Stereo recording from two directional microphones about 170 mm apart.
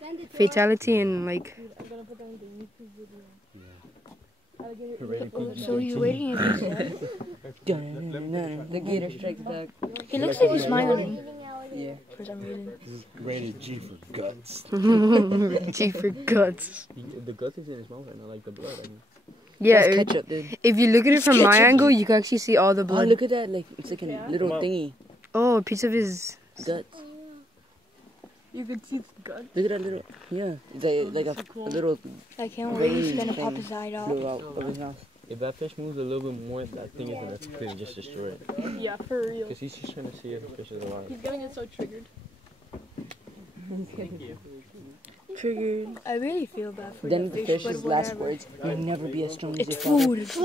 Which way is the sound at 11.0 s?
30° right (ahead or behind).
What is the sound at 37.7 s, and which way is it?
Speech, 35° right (ahead or behind).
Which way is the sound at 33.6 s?
15° left (ahead or behind).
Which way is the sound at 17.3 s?
25° right (ahead or behind).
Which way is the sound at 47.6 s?
25° left (ahead or behind).